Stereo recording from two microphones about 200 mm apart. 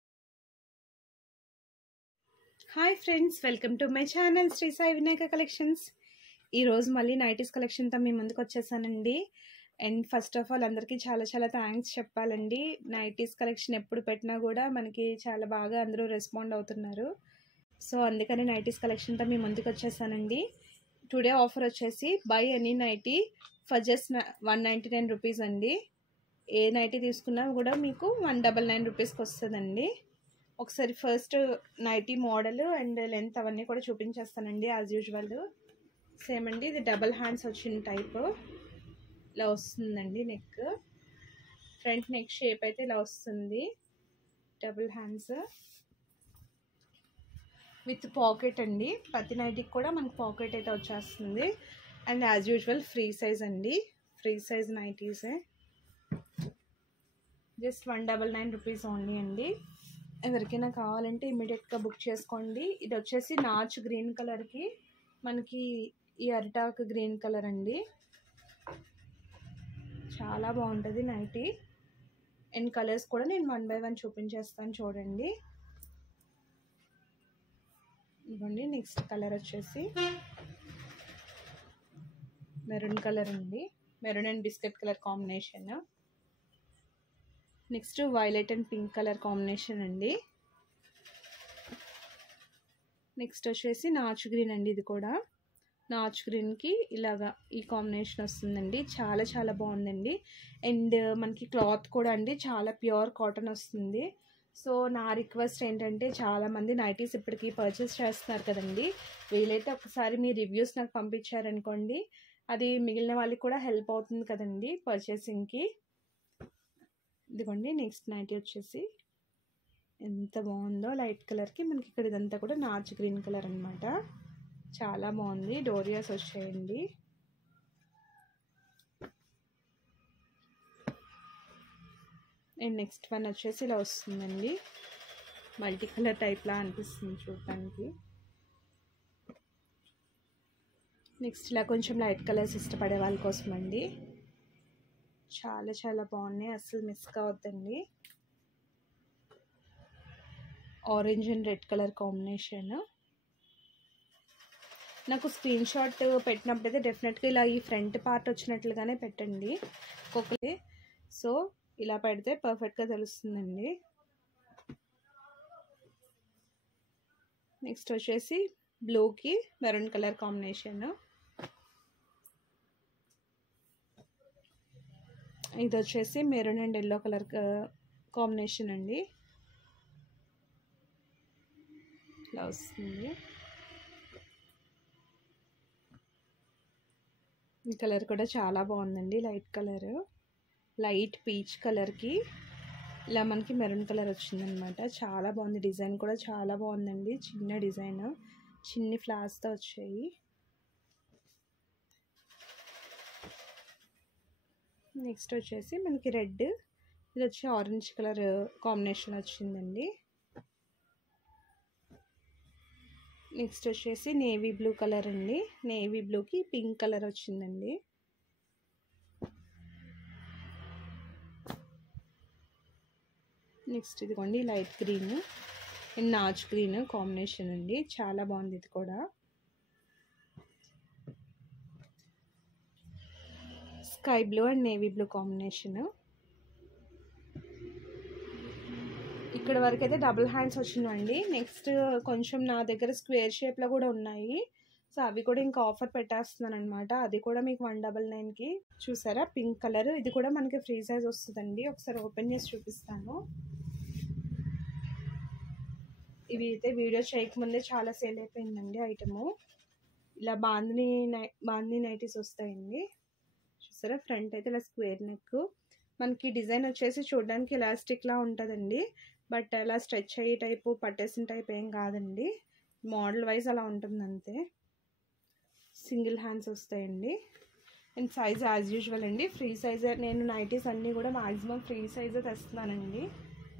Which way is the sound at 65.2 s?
20° left (ahead or behind).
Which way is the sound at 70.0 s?
20° left (ahead or behind).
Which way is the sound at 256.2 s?
20° left (ahead or behind).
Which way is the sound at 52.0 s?
20° left (ahead or behind).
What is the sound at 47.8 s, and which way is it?
A woman's voice, 20° left (ahead or behind).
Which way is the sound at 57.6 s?
20° left (ahead or behind).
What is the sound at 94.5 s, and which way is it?
A woman's voice, 20° left (ahead or behind).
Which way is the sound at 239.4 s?
20° left (ahead or behind).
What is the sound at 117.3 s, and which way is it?
A woman's voice, 20° left (ahead or behind).